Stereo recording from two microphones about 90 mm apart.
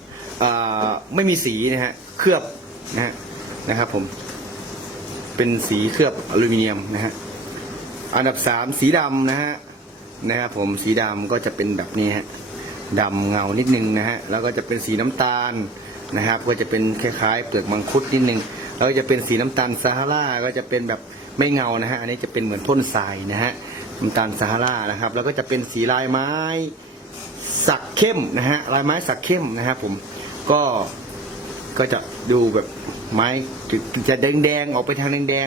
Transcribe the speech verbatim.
ไม่มีสีนะฮะเคลือบนะฮะนะครับผมเป็นสีเคลือบอลูมิเนียมนะฮะอันดับสามสีดำนะฮะนะครับผมสีดำก็จะเป็นแบบนี้ฮะดำเงานิดนึงนะฮะแล้วก็จะเป็นสีน้ำตาลนะครับก็จะเป็นคล้ายๆเปลือกมังคุดนิดนึงแล้วก็จะเป็นสีน้ำตาลซาฮาราก็จะเป็นแบบไม่เงานะฮะอันนี้จะเป็นเหมือนพ่นทรายนะฮะน้ำตาลซาฮารานะครับแล้วก็จะเป็นสีลายไม้สักเข้มนะฮะลายไม้สักเข้มนะครับผมก็ก็จะดูแบบไม้จะแดงๆออกไปทางแดง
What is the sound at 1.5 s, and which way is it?
Speech, 35° right (ahead or behind).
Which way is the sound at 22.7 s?
55° right (ahead or behind).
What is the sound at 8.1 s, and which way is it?
A man's voice, 60° right (ahead or behind).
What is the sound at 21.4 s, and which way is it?
Speech, 45° right (ahead or behind).